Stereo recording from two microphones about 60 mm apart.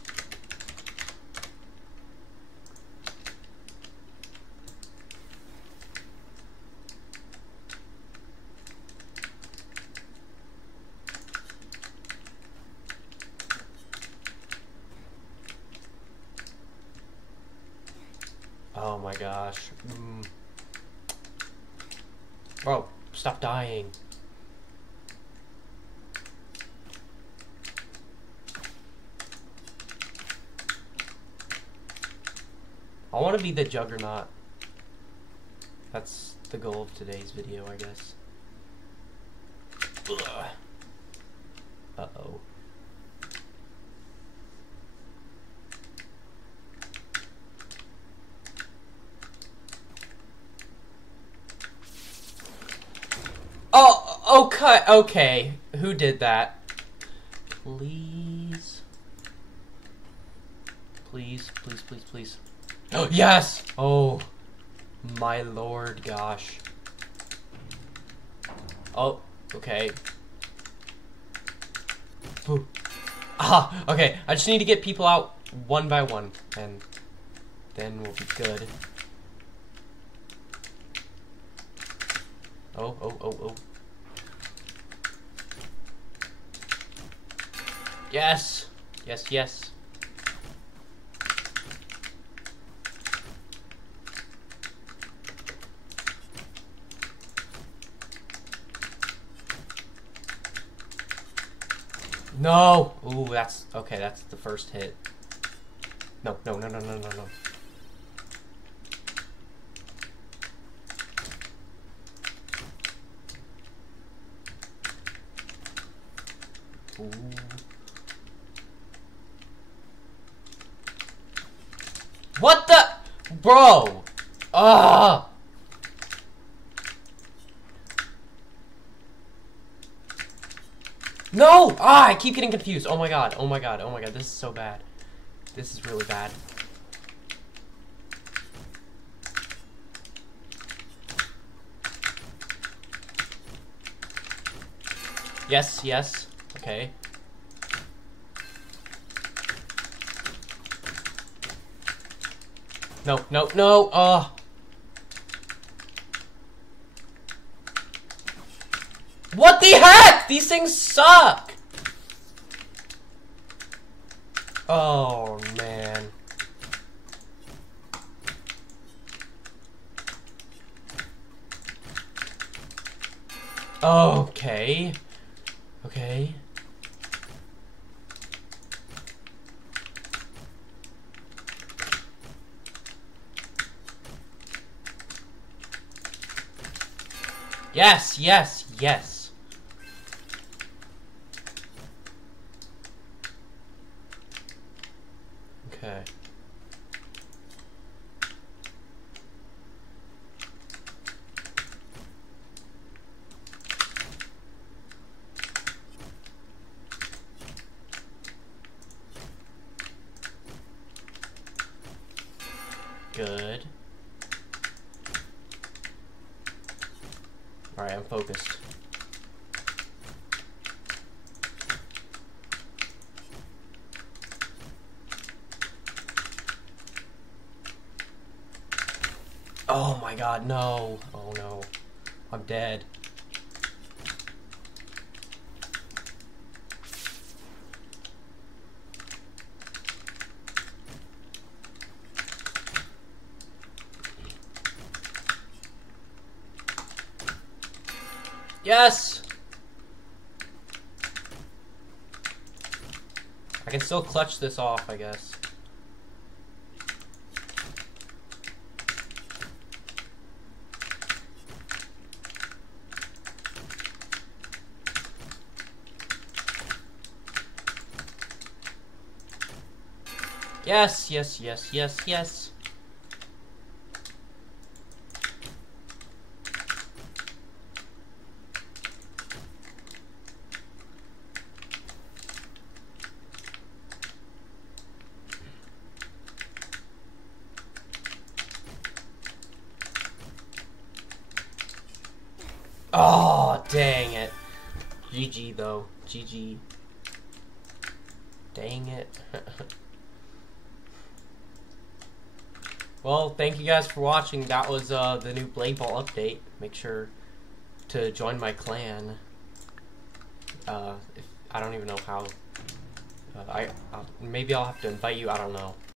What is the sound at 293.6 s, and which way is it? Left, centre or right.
Speech, centre.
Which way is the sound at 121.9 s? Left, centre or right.
Centre.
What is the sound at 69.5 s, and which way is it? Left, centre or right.
Speech, centre.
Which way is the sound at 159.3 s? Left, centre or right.
Centre.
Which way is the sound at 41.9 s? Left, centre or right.
Centre.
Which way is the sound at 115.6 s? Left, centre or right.
Right.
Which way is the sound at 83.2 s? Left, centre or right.
Right.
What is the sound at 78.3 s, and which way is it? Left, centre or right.
Speech, centre.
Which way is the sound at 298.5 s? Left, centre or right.
Centre.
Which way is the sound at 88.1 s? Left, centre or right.
Centre.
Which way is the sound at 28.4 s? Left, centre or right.
Right.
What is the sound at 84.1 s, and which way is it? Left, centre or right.
Typing, left.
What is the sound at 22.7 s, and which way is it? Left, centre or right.
Speech, centre.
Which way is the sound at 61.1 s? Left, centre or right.
Centre.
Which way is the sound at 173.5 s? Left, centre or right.
Centre.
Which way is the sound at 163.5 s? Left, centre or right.
Centre.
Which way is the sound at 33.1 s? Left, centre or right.
Centre.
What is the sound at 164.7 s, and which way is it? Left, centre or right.
Speech, centre.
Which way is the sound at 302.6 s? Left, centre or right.
Centre.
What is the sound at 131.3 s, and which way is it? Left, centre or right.
Speech, centre.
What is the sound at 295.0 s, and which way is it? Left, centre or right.
Speech, centre.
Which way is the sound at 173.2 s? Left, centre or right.
Centre.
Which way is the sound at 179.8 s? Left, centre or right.
Right.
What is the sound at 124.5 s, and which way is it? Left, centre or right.
Speech, centre.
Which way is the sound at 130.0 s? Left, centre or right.
Right.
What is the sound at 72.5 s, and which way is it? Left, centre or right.
Speech, centre.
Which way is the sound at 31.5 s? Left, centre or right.
Right.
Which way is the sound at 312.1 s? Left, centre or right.
Centre.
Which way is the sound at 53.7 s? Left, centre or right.
Right.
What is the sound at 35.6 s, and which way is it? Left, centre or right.
Speech, right.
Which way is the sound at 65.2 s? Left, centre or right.
Centre.